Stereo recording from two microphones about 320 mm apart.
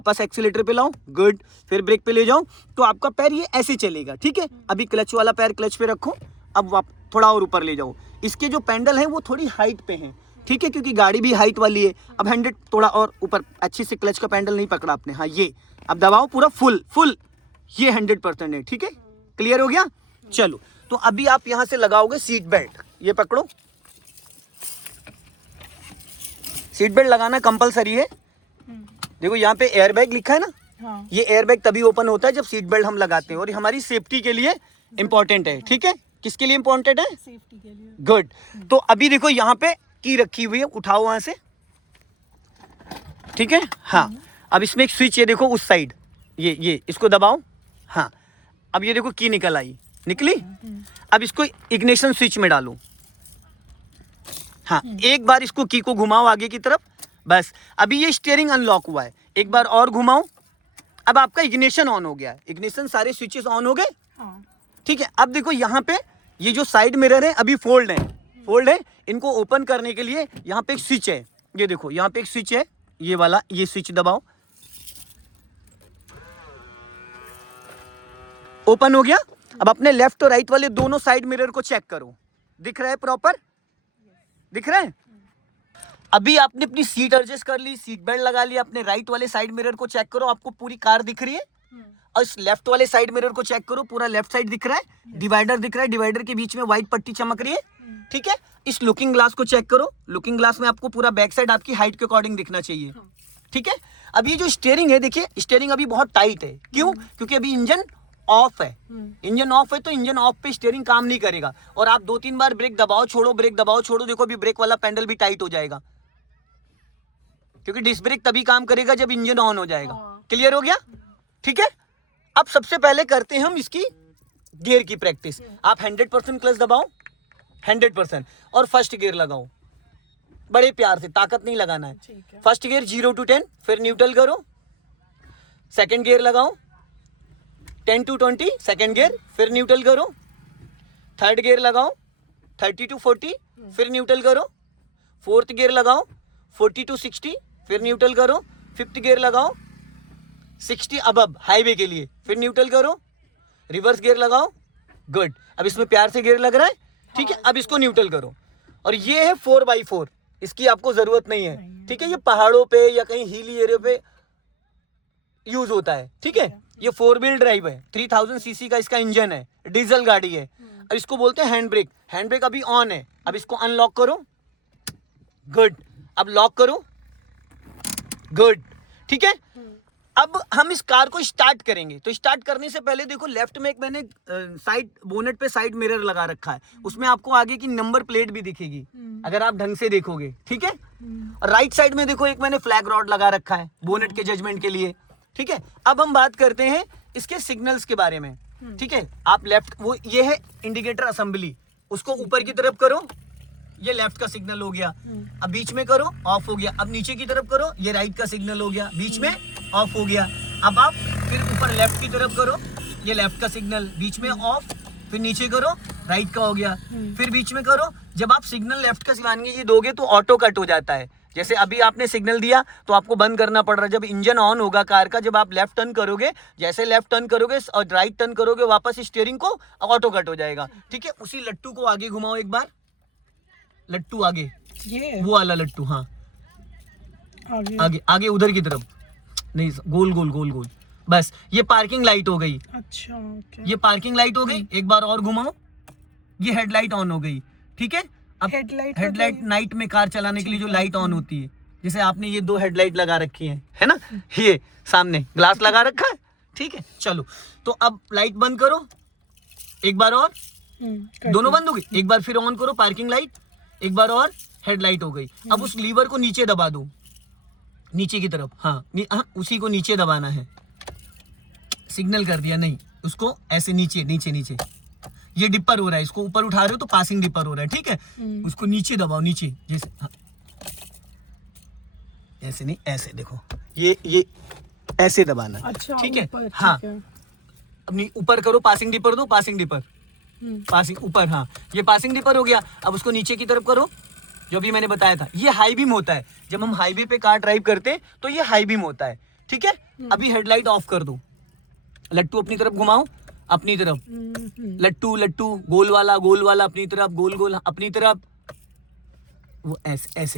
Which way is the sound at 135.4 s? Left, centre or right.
Centre.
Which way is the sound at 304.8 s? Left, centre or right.
Centre.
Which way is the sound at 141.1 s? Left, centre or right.
Centre.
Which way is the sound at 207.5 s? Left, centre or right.
Centre.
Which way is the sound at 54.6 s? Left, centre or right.
Centre.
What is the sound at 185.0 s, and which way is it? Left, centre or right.
Speech, centre.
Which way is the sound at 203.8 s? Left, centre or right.
Centre.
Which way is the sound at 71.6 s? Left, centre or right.
Centre.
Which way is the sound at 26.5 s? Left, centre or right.
Centre.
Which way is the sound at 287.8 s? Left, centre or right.
Centre.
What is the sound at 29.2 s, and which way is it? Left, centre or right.
Speech, centre.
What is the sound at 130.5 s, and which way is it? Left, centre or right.
Speech, centre.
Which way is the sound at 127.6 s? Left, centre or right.
Centre.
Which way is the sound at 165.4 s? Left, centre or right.
Centre.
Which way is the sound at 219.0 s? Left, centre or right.
Centre.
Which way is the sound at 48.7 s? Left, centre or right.
Centre.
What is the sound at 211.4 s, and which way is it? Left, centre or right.
Speech, centre.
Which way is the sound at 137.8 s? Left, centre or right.
Centre.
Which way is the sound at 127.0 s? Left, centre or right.
Right.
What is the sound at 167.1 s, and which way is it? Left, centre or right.
Speech, centre.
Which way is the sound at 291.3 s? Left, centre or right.
Centre.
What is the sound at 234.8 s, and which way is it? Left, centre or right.
Speech, centre.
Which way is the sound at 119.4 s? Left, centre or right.
Centre.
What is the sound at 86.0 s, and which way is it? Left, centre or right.
Speech, centre.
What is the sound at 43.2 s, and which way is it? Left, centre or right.
Speech, centre.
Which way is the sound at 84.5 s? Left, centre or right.
Centre.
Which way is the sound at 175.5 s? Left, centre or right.
Centre.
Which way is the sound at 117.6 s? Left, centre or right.
Centre.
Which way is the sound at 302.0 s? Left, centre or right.
Centre.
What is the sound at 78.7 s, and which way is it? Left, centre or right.
Speech, centre.